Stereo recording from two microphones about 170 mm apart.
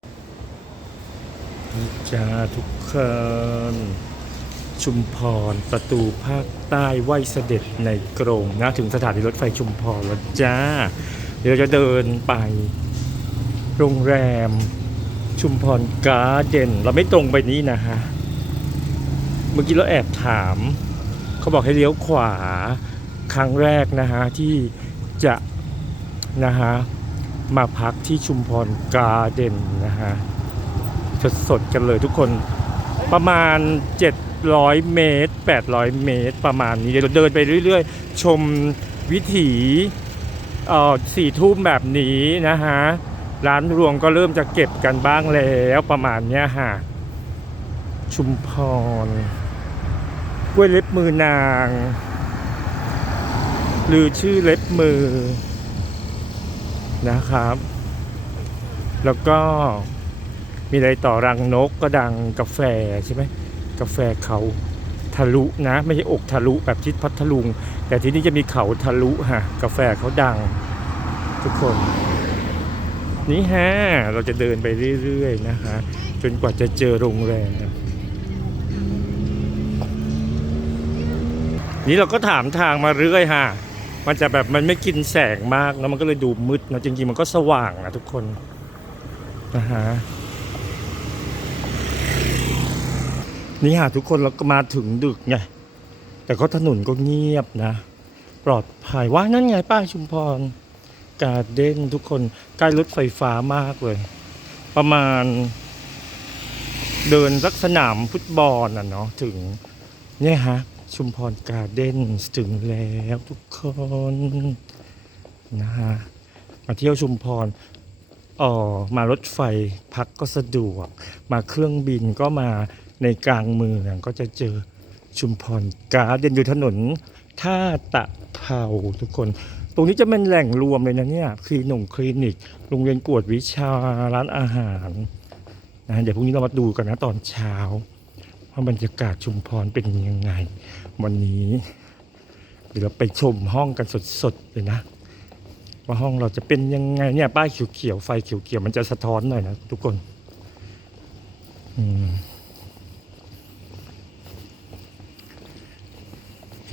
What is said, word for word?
นี่จ้าทุกคนชุมพรประตูภาคใต้ไหว้เสด็จในกรมนะถึงสถานีรถไฟชุมพรแล้วจ้าเดี๋ยวจะเดินไปโรงแรมชุมพรการ์เด้นเราไม่ตรงไปนี้นะฮะเมื่อกี้เราแอบถามเขาบอกให้เลี้ยวขวาครั้งแรกนะฮะที่จะนะฮะมาพักที่ชุมพรการ์เด้นนะฮะสดๆกันเลยทุกคนประมาณเจ็ดร้อยเมตรแปดร้อยเมตรประมาณนี้เดี๋ยวเราเดินไปเรื่อยๆชมวิถีเอ่อสี่ทุ่มแบบนี้นะฮะร้านรวงก็เริ่มจะเก็บกันบ้างแล้วประมาณเนี้ยฮะชุมพรกล้วยเล็บมือนางหรือชื่อเล็บมือนะครับแล้วก็มีอะไรต่อรังนกก็ดังกาแฟใช่ไหมกาแฟเขาทะลุนะไม่ใช่อกทะลุแบบที่พัทลุงแต่ที่นี่จะมีเขาทะลุฮะกาแฟเขาดังทุกคนนี่ฮะเราจะเดินไปเรื่อยๆนะฮะจนกว่าจะเจอโรงแรมนี่เราก็ถามทางมาเรื่อยฮะมันจะแบบมันไม่กินแสงมากแล้วมันก็เลยดูมืดนะจริงๆมันก็สว่างนะทุกคนนะฮะนี่ฮะทุกคนเราก็มาถึงดึกไงแต่ก็ถนนก็เงียบนะปลอดภัยว่านั่นไงป้ายชุมพรการ์เด้นทุกคนใกล้รถไฟฟ้ามากเลยประมาณเดินสักสนามฟุตบอลน่ะเนาะถึงเนี่ยฮะชุมพรการ์เด้นถึงแล้วทุกคนนะฮะมาเที่ยวชุมพรอ๋อมารถไฟพักก็สะดวกมาเครื่องบินก็มาในกลางเมืองก็จะเจอชุมพรการ์เด้นอยู่ถนนท่าตะเภาทุกคนตรงนี้จะเป็นแหล่งรวมเลยนะเนี่ยคลินิกคลินิกโรงเรียนกวดวิชาร้านอาหารนะเดี๋ยวพรุ่งนี้เรามาดูกันนะตอนเช้าว่าบรรยากาศชุมพรเป็นยังไงวันนี้เดี๋ยวเราไปชมห้องกันสดๆเลยนะว่าห้องเราจะเป็นยังไงเนี่ยป้ายเขียวๆไฟเขียวๆมันจะสะท้อนหน่อยนะทุกคนอืม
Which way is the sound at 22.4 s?
5° left (ahead or behind).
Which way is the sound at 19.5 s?
Centre (ahead or behind).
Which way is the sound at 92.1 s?
50° right (ahead or behind).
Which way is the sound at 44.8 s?
10° right (ahead or behind).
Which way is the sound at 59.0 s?
5° right (ahead or behind).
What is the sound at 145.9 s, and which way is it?
A man's voice, 10° right (ahead or behind).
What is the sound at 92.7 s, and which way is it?
Vehicle, 20° right (ahead or behind).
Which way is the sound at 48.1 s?
5° right (ahead or behind).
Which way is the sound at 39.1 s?
10° right (ahead or behind).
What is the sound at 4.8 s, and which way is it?
Speech, centre (ahead or behind).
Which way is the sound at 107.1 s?
5° right (ahead or behind).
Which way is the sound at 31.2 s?
10° right (ahead or behind).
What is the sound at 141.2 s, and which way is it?
A man's voice, 20° right (ahead or behind).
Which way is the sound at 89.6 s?
Centre (ahead or behind).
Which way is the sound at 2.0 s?
5° right (ahead or behind).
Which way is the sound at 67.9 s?
10° right (ahead or behind).